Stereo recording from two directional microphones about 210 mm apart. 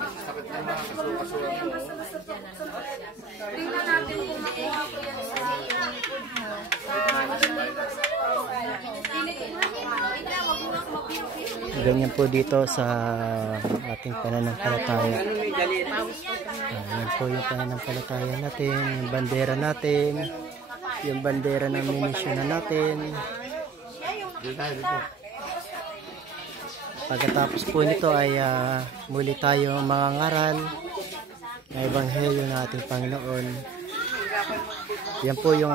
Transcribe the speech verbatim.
Sakit na mga kaso-kasuhan mo. Tingnan natin kung makuha ko yan sa likod mo. Ganyan po dito sa ating pananampalataya. Ayan po yung pananampalataya natin, yung bandera natin, yung bandera ng minisyonan natin. Pagkatapos po nito ay uh, muli tayo mangangaral na ebanghelyo ng ating Panginoon. Yan po yung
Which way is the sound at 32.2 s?
20° right (ahead or behind).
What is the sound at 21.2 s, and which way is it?
Speech, 10° right (ahead or behind).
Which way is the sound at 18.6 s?
5° right (ahead or behind).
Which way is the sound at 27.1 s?
30° right (ahead or behind).